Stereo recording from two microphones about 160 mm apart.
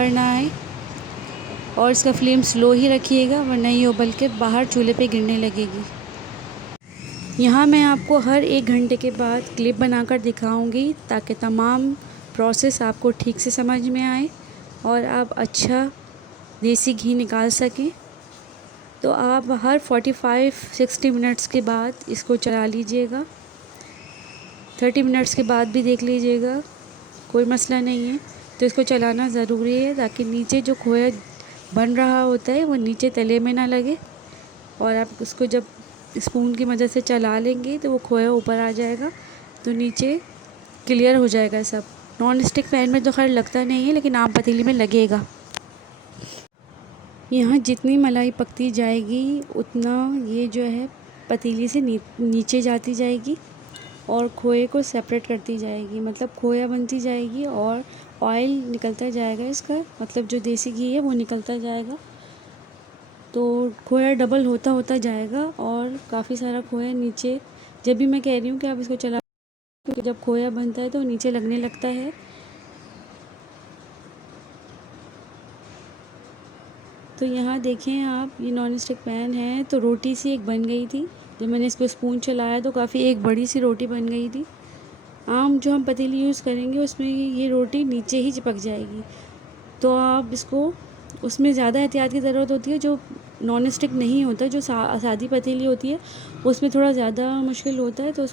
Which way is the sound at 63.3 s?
35° right (ahead or behind).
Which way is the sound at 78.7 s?
40° right (ahead or behind).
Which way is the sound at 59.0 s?
45° right (ahead or behind).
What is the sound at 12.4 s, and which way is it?
Speech, 90° right.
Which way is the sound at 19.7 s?
80° right.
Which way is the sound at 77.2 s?
40° right (ahead or behind).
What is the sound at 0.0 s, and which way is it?
Speech, 50° right (ahead or behind).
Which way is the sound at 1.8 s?
60° right (ahead or behind).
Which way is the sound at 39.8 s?
90° right.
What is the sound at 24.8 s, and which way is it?
A woman's voice, 90° right.